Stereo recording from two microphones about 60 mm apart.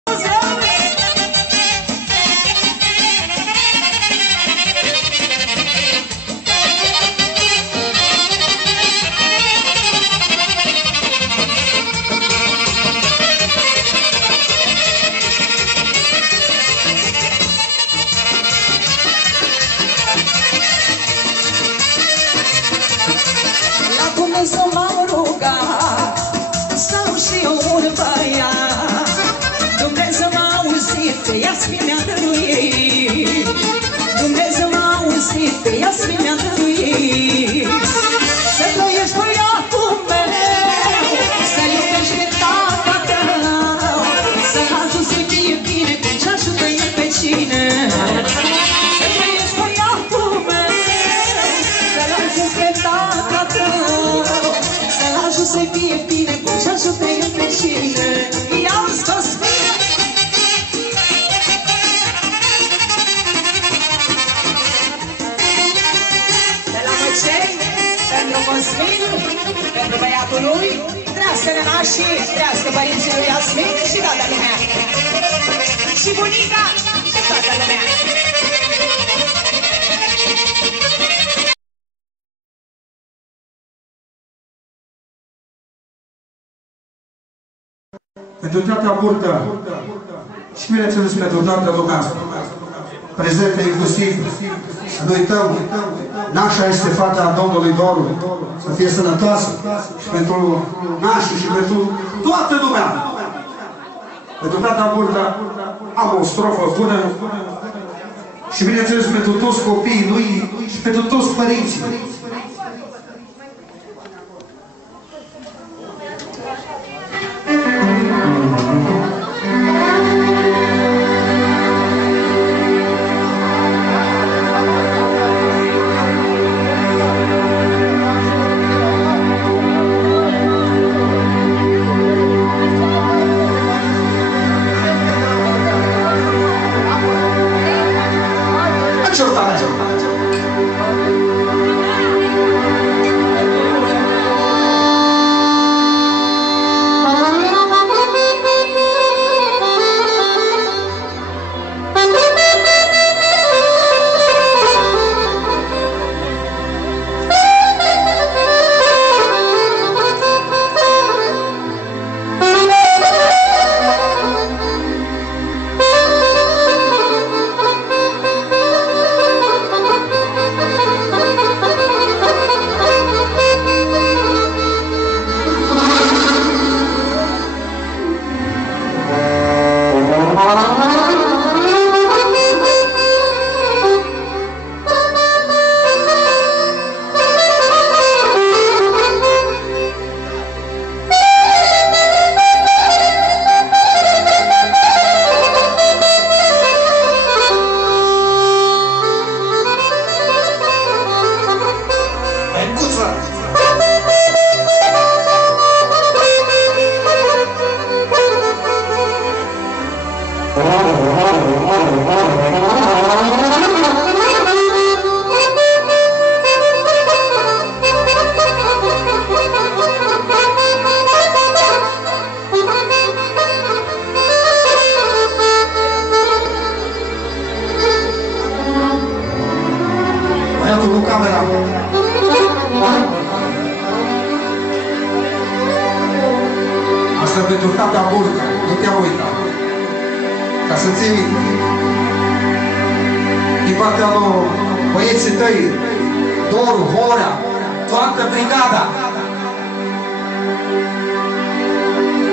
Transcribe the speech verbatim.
Să m-am rugat sau și un băiat, Dumnezeu m-a auzit, Iasmin mi-a dăruit, Dumnezeu m-a auzit, Iasmin mi-a dăruit. Să trăiești băiatul meu, să iubești pe tata tău, să ajuți să fie bine cum ce ajută el pe cine. Să trăiești băiatul meu, să-l ajuți pe tata tău, să fie bine cum și ajută eu pe cine. I-am scos bine. De la Măceni, pentru Cosmin, pentru băiatul lui, trească nenașii, trească părinții lui Iasmin și toată lumea. Și bunica și toată lumea. Pentru tata Burtă și bineînțeles pentru tata Lucascu, prezente inclusiv, să nu uităm, nașa este fata Domnului Doru, să fie sănătoasă și pentru nașul și pentru toată lumea. Pentru tata Burtă am o strofă bună și bineînțeles pentru toți copiii lui și pentru toți părinții. Pentru tata Burtă, nu te-a uitat. Ca să ții minte. Din partea lui băieții tăi, Doru, Horea, toată brigada.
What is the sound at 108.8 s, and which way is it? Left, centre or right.
A man's voice, right.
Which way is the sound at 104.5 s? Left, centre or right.
Right.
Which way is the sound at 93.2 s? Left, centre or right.
Right.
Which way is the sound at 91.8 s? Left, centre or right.
Right.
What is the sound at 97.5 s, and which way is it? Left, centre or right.
A man's voice, right.